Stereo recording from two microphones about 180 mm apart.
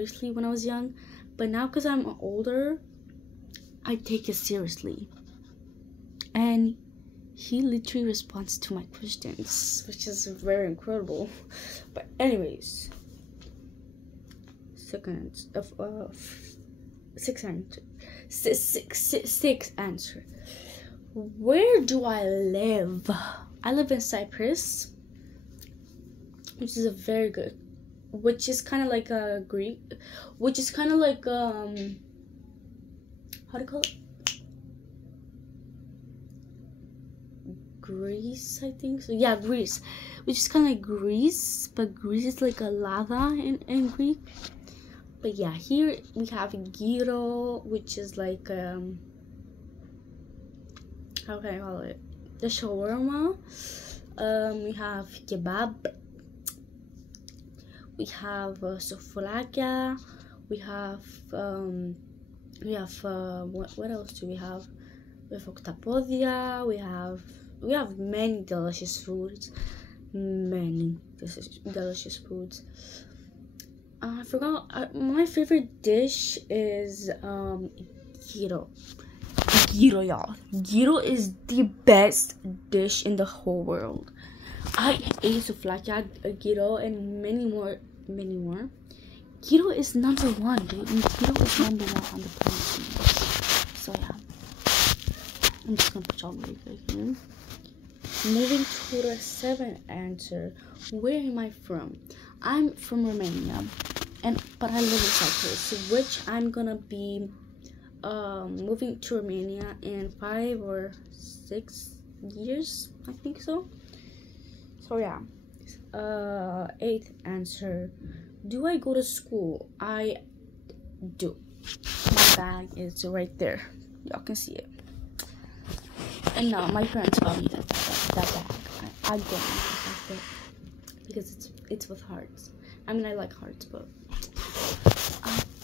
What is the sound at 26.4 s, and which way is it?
A woman's voice, 15° right (ahead or behind).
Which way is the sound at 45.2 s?
20° right (ahead or behind).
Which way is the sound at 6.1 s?
20° right (ahead or behind).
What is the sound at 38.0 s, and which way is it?
A woman's voice, 20° right (ahead or behind).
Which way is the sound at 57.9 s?
15° right (ahead or behind).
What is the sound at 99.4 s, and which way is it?
A woman's voice, 15° right (ahead or behind).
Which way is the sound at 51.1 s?
15° right (ahead or behind).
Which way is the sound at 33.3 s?
20° right (ahead or behind).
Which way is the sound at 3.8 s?
20° right (ahead or behind).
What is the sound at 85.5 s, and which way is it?
A woman's voice, 25° right (ahead or behind).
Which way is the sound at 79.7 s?
30° right (ahead or behind).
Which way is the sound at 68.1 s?
15° right (ahead or behind).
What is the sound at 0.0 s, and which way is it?
Speech, 15° right (ahead or behind).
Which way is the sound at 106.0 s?
20° right (ahead or behind).